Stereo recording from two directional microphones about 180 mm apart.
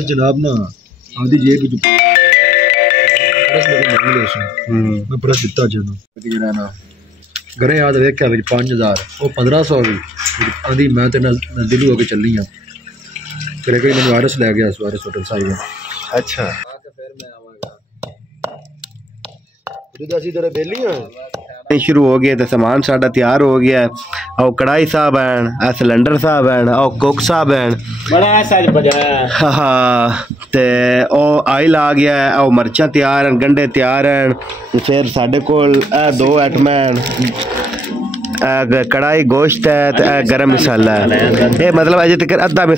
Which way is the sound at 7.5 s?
45° right (ahead or behind).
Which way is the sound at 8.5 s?
35° right (ahead or behind).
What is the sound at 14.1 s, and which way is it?
Speech, 40° right (ahead or behind).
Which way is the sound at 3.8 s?
50° left (ahead or behind).